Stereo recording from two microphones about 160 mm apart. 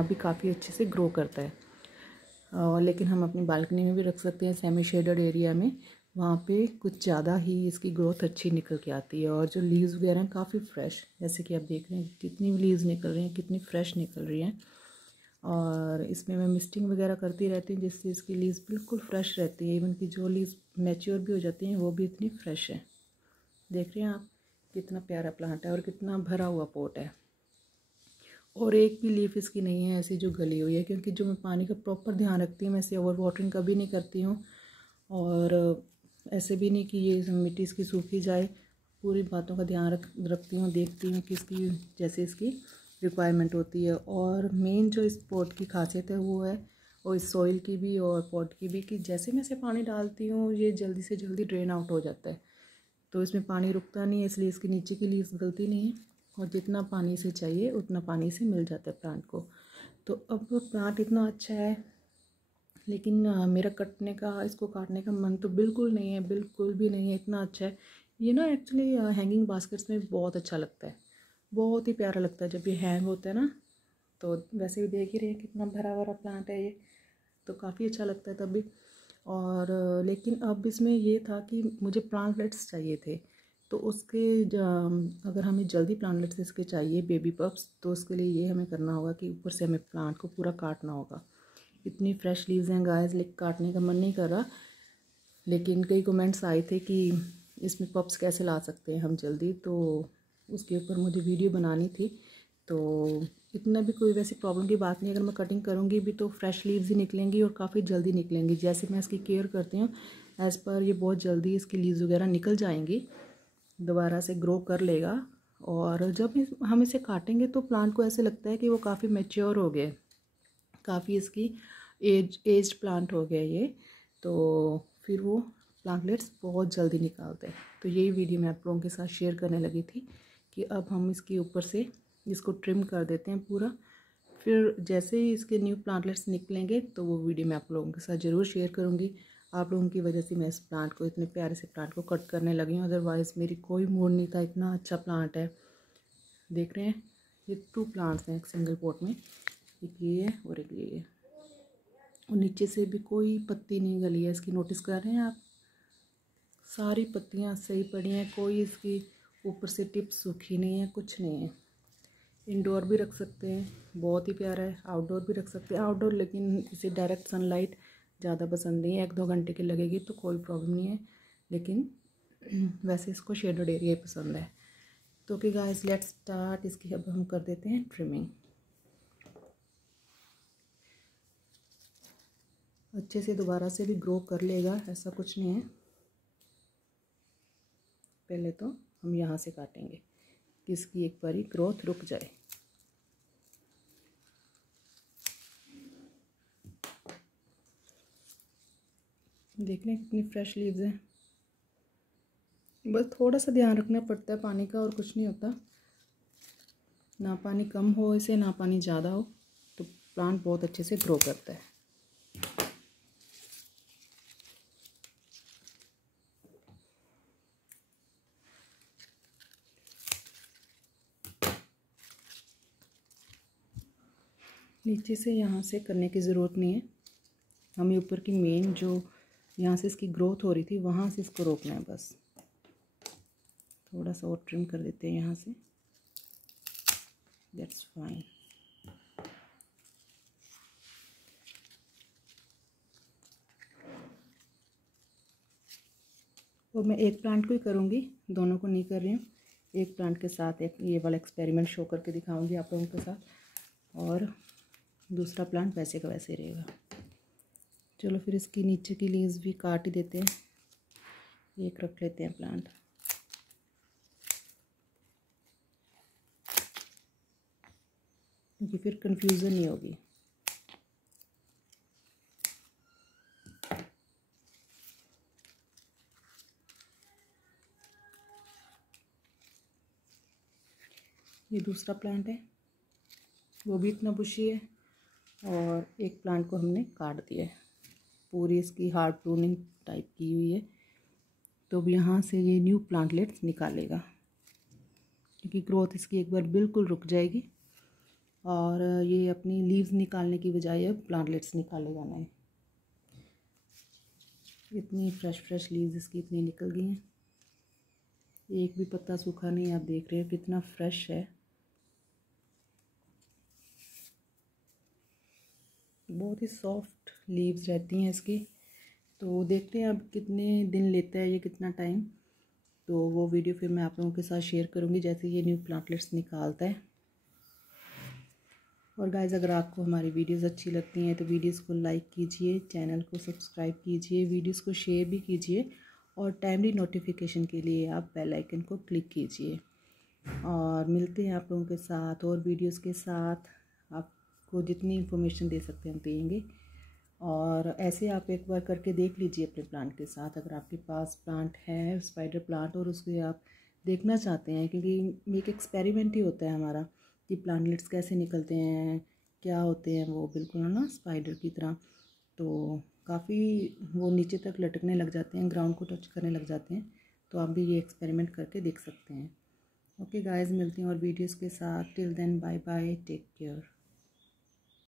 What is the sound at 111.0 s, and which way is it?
Speech, 10° right (ahead or behind).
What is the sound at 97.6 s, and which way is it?
Speech, 25° right (ahead or behind).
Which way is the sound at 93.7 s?
30° right (ahead or behind).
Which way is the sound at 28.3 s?
10° right (ahead or behind).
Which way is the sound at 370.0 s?
15° left (ahead or behind).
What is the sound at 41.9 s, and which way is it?
Speech, 10° right (ahead or behind).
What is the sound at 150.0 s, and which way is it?
Speech, 15° right (ahead or behind).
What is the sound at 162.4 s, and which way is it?
Speech, 10° right (ahead or behind).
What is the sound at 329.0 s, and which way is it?
Speech, 15° left (ahead or behind).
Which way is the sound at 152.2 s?
10° right (ahead or behind).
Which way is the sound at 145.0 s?
5° right (ahead or behind).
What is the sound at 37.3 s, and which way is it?
Speech, 15° right (ahead or behind).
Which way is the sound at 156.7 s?
35° right (ahead or behind).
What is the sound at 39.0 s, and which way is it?
Speech, 30° right (ahead or behind).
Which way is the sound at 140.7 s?
20° right (ahead or behind).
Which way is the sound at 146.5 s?
10° right (ahead or behind).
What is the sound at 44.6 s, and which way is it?
Speech, 15° right (ahead or behind).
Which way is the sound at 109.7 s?
35° right (ahead or behind).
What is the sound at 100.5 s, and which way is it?
Speech, 30° right (ahead or behind).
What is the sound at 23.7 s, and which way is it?
Speech, 10° right (ahead or behind).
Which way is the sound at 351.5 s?
15° left (ahead or behind).